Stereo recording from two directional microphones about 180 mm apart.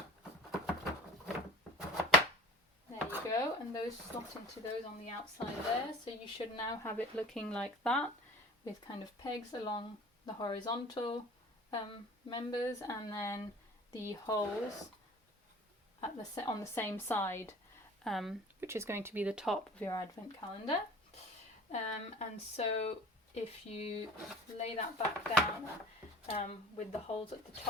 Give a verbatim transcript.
There you go, and those slot into those on the outside there, so you should now have it looking like that, with kind of pegs along the horizontal um, members, and then the holes at the on the same side, um, which is going to be the top of your advent calendar. Um, and so if you lay that back down um, with the holes at the top,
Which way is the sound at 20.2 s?
10° left (ahead or behind).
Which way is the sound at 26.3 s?
40° left (ahead or behind).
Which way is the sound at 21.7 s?
35° left (ahead or behind).